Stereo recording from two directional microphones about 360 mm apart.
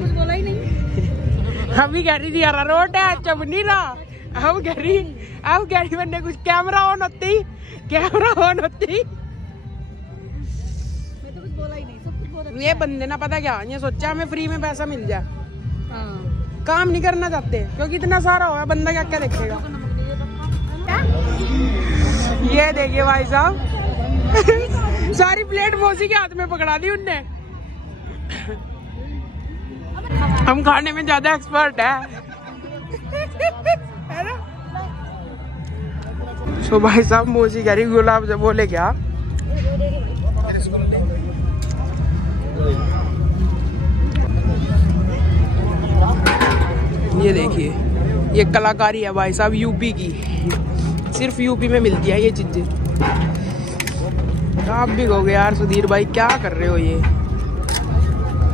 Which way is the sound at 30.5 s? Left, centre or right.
Centre.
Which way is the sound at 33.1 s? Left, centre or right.
Centre.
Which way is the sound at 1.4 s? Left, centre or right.
Centre.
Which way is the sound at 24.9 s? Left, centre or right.
Centre.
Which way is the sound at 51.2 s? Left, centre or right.
Centre.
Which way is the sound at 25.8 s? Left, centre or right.
Centre.